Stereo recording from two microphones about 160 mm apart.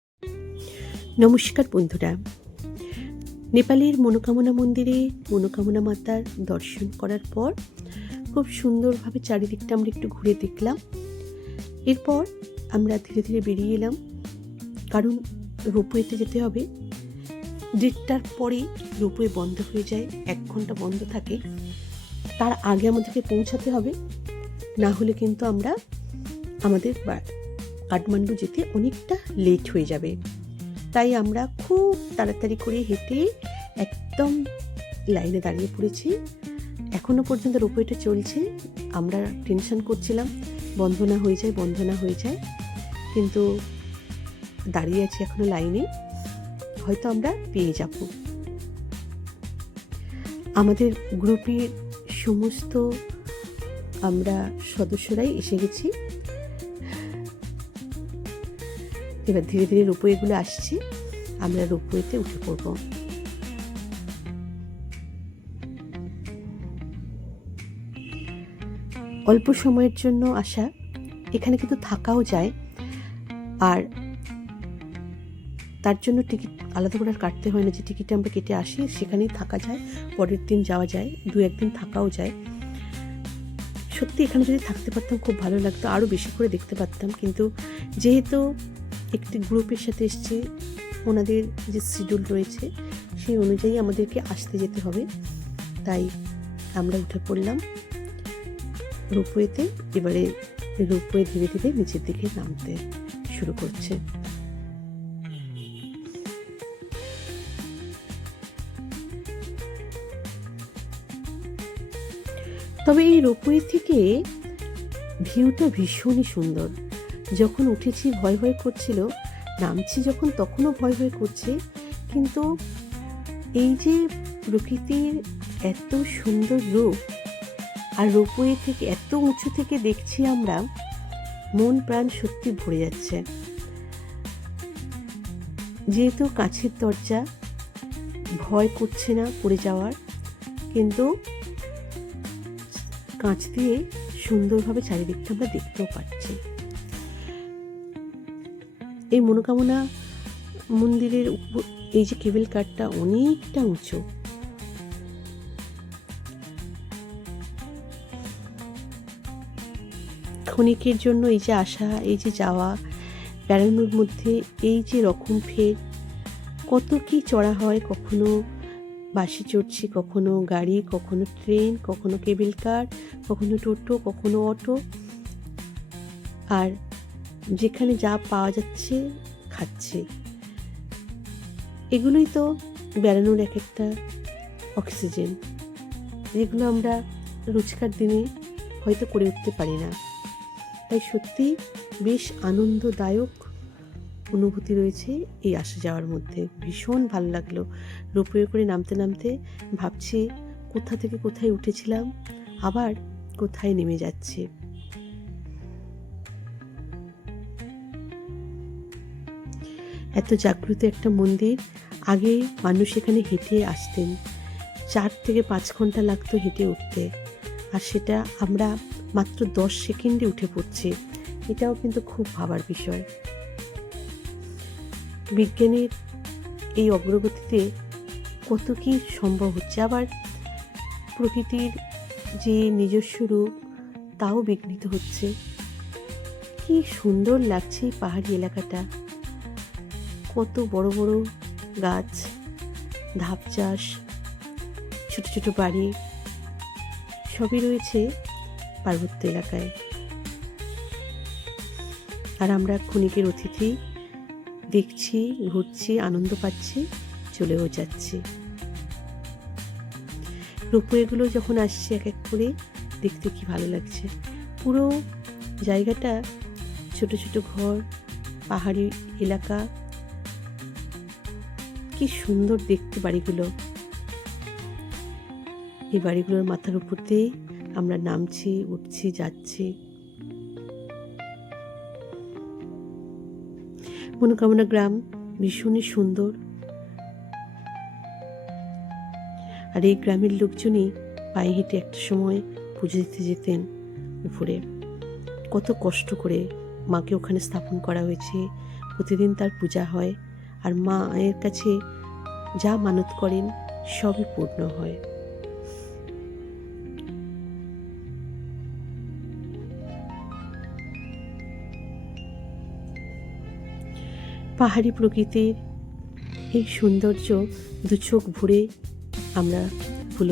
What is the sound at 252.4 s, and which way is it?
Speech, 5° right (ahead or behind).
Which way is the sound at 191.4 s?
Centre (ahead or behind).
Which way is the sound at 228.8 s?
10° right (ahead or behind).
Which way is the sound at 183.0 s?
10° right (ahead or behind).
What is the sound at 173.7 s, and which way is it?
Speech, 10° right (ahead or behind).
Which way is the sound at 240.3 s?
5° right (ahead or behind).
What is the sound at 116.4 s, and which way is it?
Speech, centre (ahead or behind).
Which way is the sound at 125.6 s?
10° right (ahead or behind).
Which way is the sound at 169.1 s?
5° right (ahead or behind).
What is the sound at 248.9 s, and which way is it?
Music, 5° right (ahead or behind).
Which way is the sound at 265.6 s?
5° right (ahead or behind).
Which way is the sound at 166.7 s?
10° right (ahead or behind).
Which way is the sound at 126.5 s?
20° right (ahead or behind).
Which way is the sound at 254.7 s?
5° right (ahead or behind).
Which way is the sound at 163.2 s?
5° right (ahead or behind).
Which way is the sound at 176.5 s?
5° right (ahead or behind).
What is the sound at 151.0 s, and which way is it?
Speech, centre (ahead or behind).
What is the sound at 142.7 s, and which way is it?
Music, 10° right (ahead or behind).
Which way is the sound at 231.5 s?
5° right (ahead or behind).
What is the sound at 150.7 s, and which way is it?
Speech, 15° right (ahead or behind).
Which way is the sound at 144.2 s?
10° right (ahead or behind).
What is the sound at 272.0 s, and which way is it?
Speech, 5° right (ahead or behind).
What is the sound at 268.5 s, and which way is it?
Speech, 5° right (ahead or behind).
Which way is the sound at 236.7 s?
10° right (ahead or behind).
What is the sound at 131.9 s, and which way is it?
Speech, 10° right (ahead or behind).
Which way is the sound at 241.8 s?
5° right (ahead or behind).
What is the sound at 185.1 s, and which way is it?
Speech, 5° right (ahead or behind).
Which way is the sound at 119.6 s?
5° right (ahead or behind).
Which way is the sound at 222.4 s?
10° right (ahead or behind).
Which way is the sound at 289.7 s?
5° right (ahead or behind).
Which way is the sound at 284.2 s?
10° right (ahead or behind).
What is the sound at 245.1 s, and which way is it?
Speech, 10° right (ahead or behind).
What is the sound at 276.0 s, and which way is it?
Speech, 5° right (ahead or behind).